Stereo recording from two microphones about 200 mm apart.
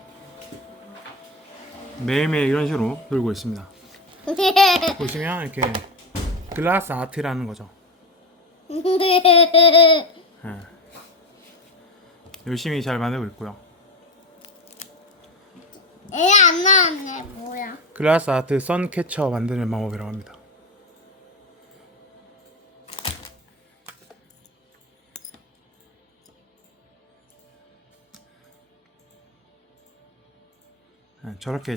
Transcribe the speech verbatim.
매일매일 이런 식으로 돌고 있습니다. 보시면 이렇게 글라스 아트라는 거죠. 네. 열심히 잘 만들고 있고요. 애 안 나왔네. 뭐야? 글라스 아트 선캐쳐 만드는 방법이라고 합니다. 저렇게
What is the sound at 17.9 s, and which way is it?
Speech, 5° right (ahead or behind).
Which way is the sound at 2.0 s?
5° left (ahead or behind).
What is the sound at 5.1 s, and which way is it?
Speech, 10° right (ahead or behind).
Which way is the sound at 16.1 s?
35° left (ahead or behind).